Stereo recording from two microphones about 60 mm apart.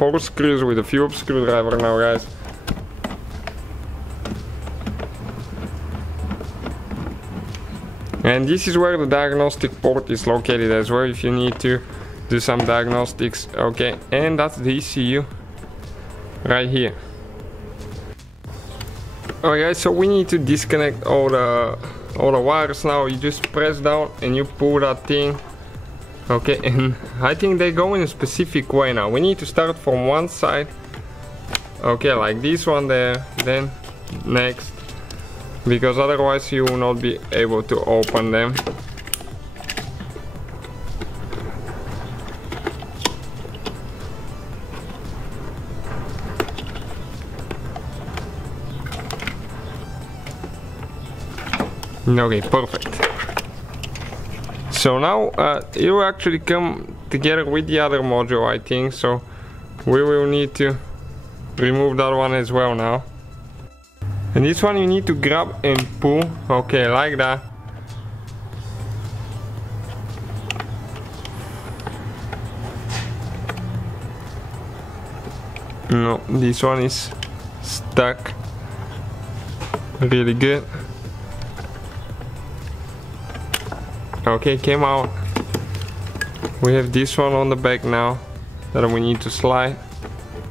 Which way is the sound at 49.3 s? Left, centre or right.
Left.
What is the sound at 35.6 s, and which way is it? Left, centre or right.
Speech, centre.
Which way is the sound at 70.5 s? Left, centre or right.
Centre.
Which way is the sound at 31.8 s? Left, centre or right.
Centre.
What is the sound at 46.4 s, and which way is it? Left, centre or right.
Typing, centre.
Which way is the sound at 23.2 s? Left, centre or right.
Right.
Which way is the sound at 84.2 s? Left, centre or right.
Right.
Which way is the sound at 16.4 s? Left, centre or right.
Centre.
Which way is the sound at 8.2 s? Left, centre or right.
Centre.